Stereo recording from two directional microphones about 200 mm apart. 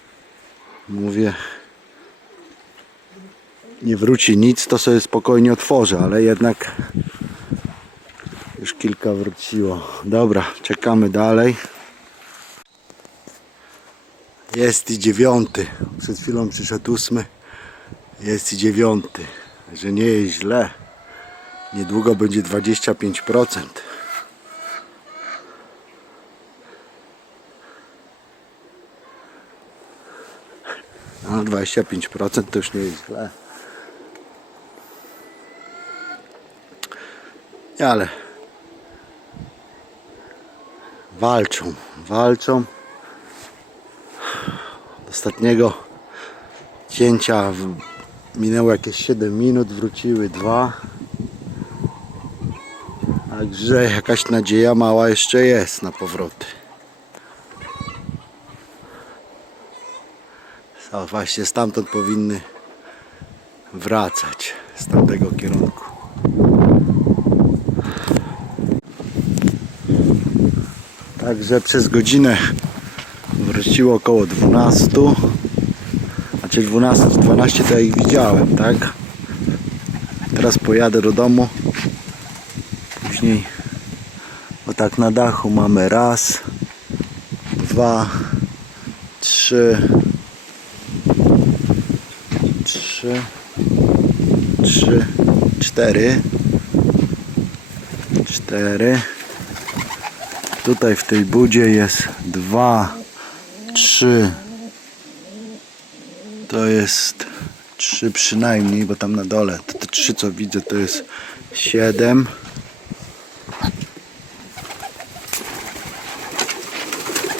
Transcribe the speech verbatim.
Mówię, nie wróci nic, to sobie spokojnie otworzę, ale jednak już kilka wróciło. Dobra, czekamy dalej. Jest i dziewiąty. Przed chwilą przyszedł ósmy. Jest i dziewiąty. Że nie jest źle. Niedługo będzie dwadzieścia pięć procent. No dwadzieścia pięć procent to już nie jest źle. Ale walczą, walczą. Od ostatniego cięcia minęło jakieś siedem minut, wróciły dwa. Także jakaś nadzieja mała jeszcze jest na powroty. So, właśnie stamtąd powinny wracać, z tamtego kierunku. Także przez godzinę wróciło około dwunastu. Znaczy dwanaście, dwanaście to ja ich widziałem, tak? Teraz pojadę do domu. Później, bo tak na dachu mamy raz, dwa, trzy, trzy, trzy, cztery, cztery. Tutaj w tej budzie jest dwa, trzy. To jest trzy przynajmniej, bo tam na dole to te trzy co widzę to jest siedem.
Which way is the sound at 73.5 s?
5° left (ahead or behind).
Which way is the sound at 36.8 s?
Centre (ahead or behind).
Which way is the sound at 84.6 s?
15° left (ahead or behind).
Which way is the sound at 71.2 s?
15° left (ahead or behind).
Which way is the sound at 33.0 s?
15° left (ahead or behind).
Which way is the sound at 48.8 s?
20° left (ahead or behind).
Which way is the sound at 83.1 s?
10° left (ahead or behind).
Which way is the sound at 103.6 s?
25° left (ahead or behind).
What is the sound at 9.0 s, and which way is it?
Speech, 15° left (ahead or behind).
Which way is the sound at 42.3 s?
20° left (ahead or behind).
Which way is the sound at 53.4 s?
20° left (ahead or behind).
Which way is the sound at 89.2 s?
5° left (ahead or behind).